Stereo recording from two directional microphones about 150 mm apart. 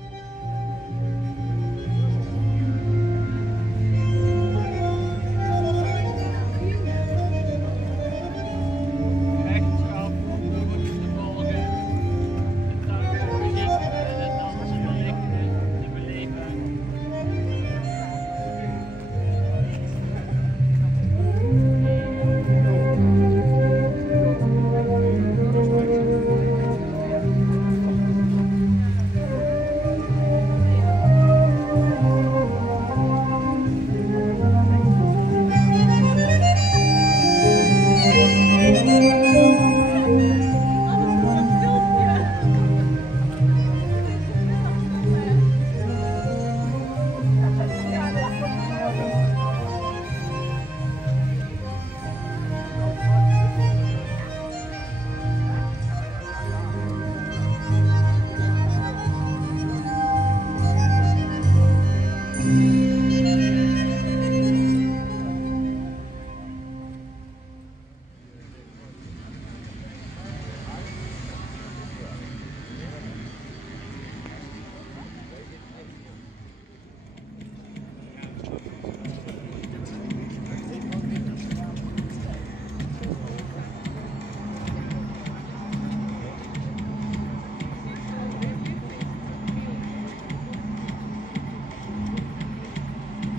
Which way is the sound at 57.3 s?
25° right (ahead or behind).